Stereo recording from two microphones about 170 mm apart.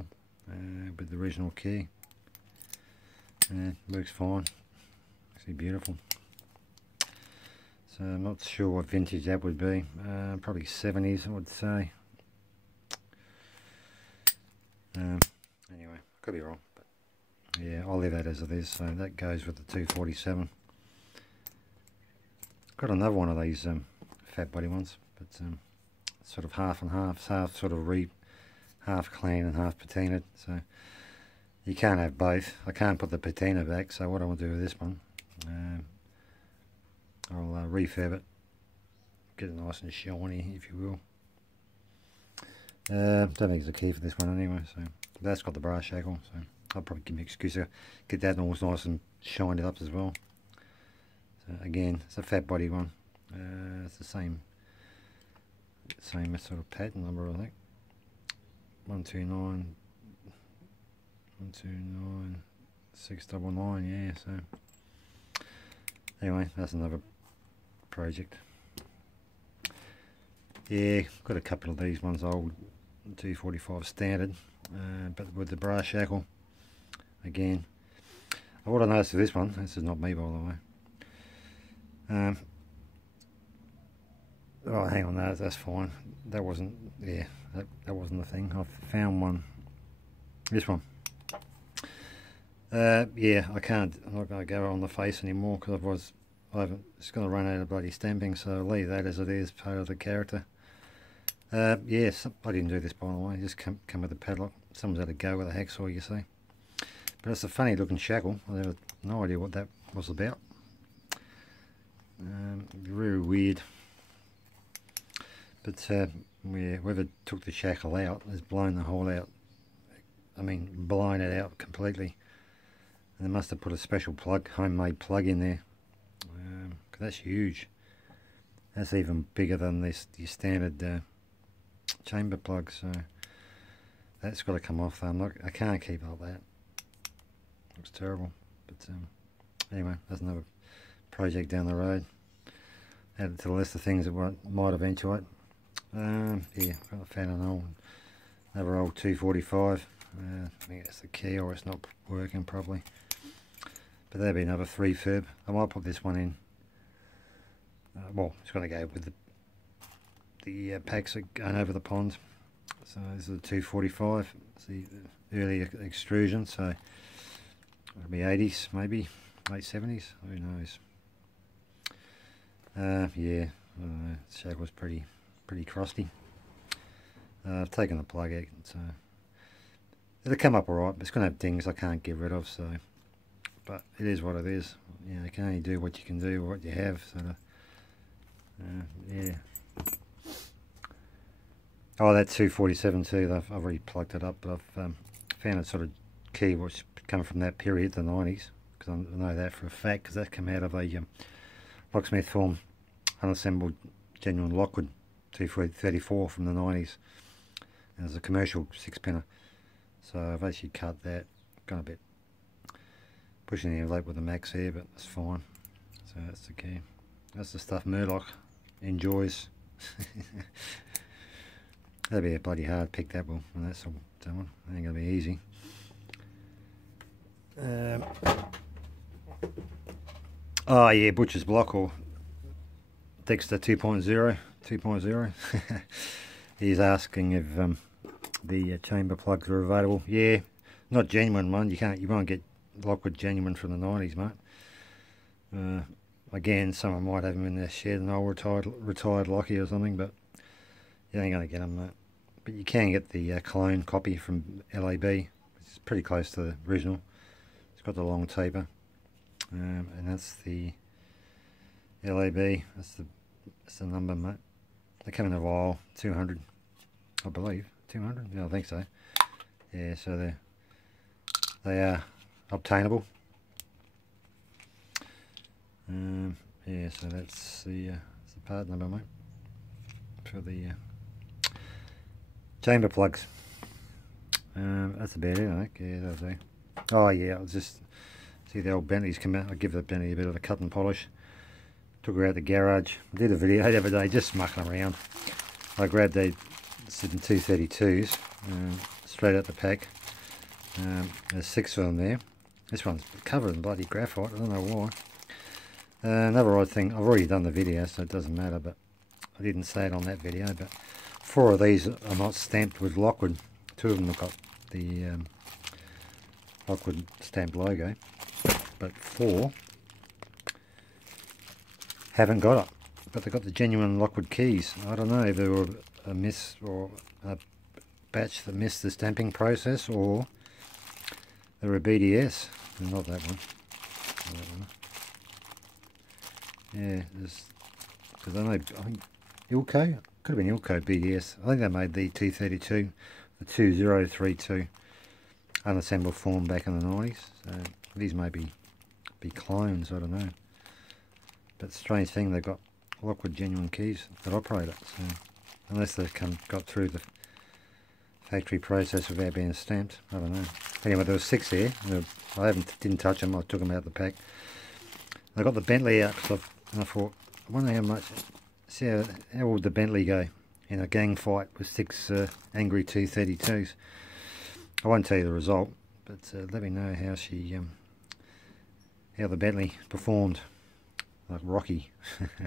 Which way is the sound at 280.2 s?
Centre (ahead or behind).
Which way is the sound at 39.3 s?
Centre (ahead or behind).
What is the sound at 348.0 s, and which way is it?
Speech, centre (ahead or behind).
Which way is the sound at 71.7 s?
Centre (ahead or behind).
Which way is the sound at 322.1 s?
10° right (ahead or behind).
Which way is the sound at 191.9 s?
Centre (ahead or behind).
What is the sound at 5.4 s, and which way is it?
Speech, 5° right (ahead or behind).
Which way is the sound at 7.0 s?
5° right (ahead or behind).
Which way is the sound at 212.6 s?
Centre (ahead or behind).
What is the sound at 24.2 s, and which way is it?
Speech, 5° right (ahead or behind).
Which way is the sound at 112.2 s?
5° right (ahead or behind).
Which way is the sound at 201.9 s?
10° right (ahead or behind).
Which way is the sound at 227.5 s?
25° right (ahead or behind).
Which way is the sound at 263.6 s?
5° right (ahead or behind).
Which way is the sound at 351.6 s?
Centre (ahead or behind).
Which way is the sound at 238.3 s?
15° right (ahead or behind).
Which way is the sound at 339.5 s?
25° right (ahead or behind).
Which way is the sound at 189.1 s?
15° right (ahead or behind).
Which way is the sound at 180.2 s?
Centre (ahead or behind).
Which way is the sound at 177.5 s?
Centre (ahead or behind).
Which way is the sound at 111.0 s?
5° right (ahead or behind).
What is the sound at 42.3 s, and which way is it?
Speech, 15° right (ahead or behind).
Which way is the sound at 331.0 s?
5° right (ahead or behind).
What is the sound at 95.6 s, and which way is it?
A man's voice, 5° right (ahead or behind).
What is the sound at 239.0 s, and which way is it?
Speech, 15° right (ahead or behind).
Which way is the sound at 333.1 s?
Centre (ahead or behind).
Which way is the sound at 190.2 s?
20° right (ahead or behind).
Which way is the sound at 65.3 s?
Centre (ahead or behind).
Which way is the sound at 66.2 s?
5° right (ahead or behind).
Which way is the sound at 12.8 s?
5° right (ahead or behind).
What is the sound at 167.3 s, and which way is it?
Speech, 5° right (ahead or behind).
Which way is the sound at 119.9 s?
Centre (ahead or behind).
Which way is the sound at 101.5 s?
5° right (ahead or behind).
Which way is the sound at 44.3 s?
5° right (ahead or behind).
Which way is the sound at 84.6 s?
15° right (ahead or behind).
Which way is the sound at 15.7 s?
Centre (ahead or behind).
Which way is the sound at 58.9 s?
Centre (ahead or behind).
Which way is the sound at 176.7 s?
Centre (ahead or behind).